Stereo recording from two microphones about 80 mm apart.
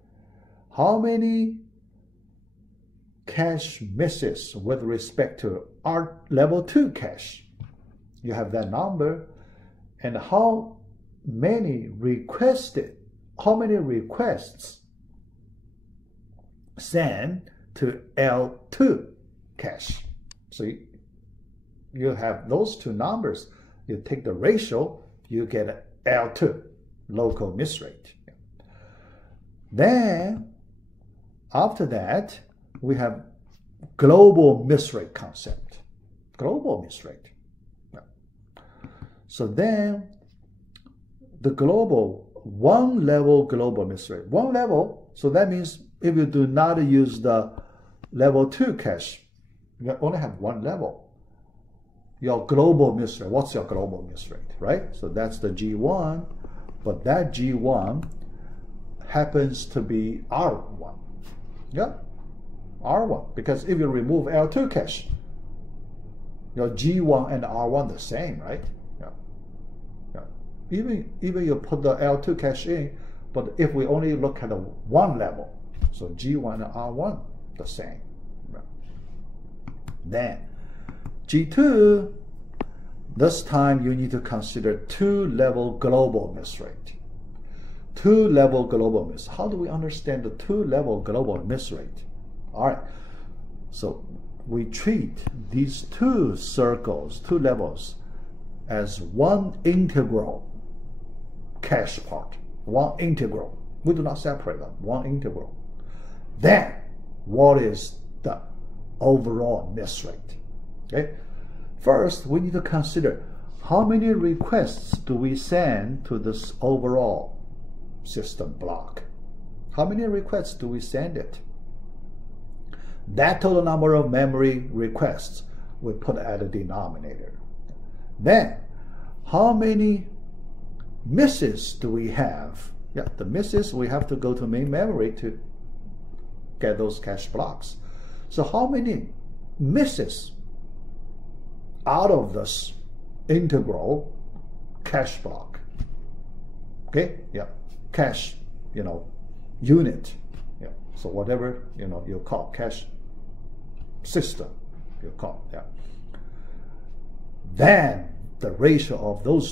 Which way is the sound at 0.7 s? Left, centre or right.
Right.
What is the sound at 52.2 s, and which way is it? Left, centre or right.
Speech, right.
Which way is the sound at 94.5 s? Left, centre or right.
Right.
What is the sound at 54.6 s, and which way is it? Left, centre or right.
Speech, right.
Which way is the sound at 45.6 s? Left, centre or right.
Right.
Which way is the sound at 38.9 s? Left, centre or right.
Right.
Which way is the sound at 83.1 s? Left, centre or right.
Right.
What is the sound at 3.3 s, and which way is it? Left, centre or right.
Speech, right.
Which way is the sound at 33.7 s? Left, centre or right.
Right.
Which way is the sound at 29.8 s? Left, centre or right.
Right.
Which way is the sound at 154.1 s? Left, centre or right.
Right.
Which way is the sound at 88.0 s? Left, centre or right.
Right.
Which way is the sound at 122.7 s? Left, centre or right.
Right.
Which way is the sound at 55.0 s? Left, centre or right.
Right.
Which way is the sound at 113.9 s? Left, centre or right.
Right.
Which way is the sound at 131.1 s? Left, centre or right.
Right.